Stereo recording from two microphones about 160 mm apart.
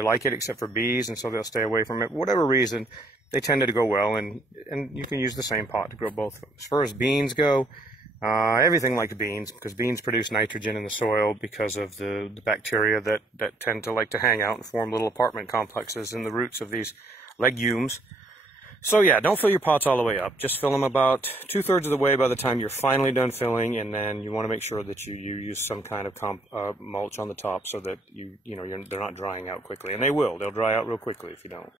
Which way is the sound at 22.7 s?
40° left (ahead or behind).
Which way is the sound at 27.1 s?
15° left (ahead or behind).